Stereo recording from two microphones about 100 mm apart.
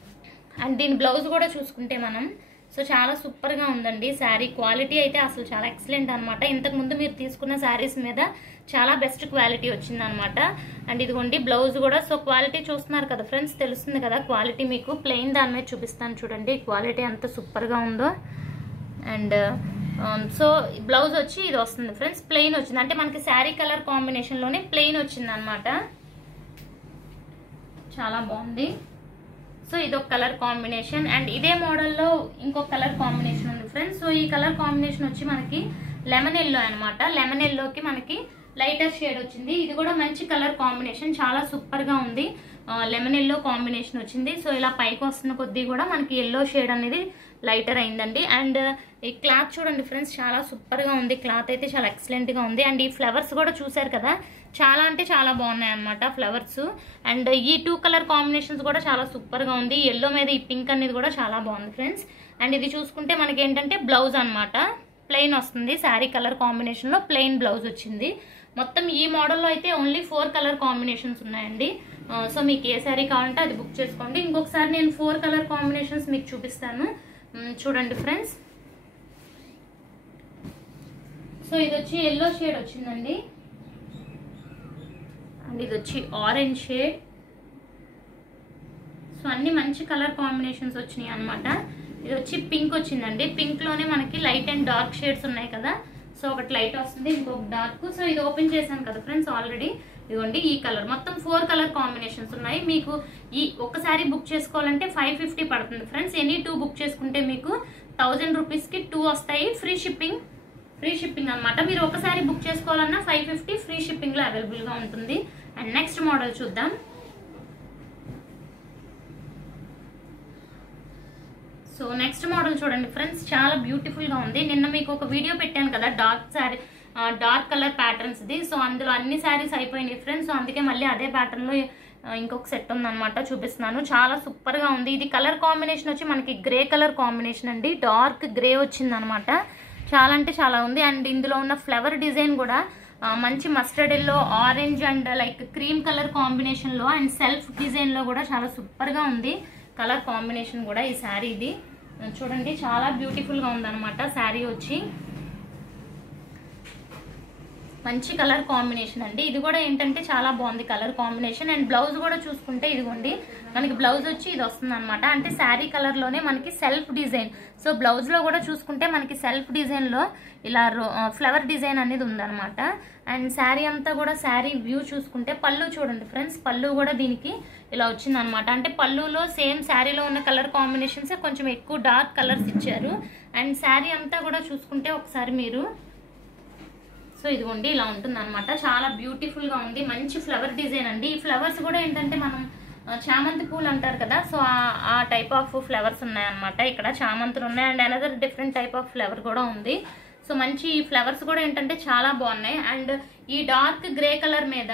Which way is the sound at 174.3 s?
40° right (ahead or behind).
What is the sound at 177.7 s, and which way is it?
A woman's voice, 50° right (ahead or behind).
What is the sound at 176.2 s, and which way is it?
A woman's voice, 30° right (ahead or behind).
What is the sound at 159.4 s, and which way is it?
A woman's voice, 45° right (ahead or behind).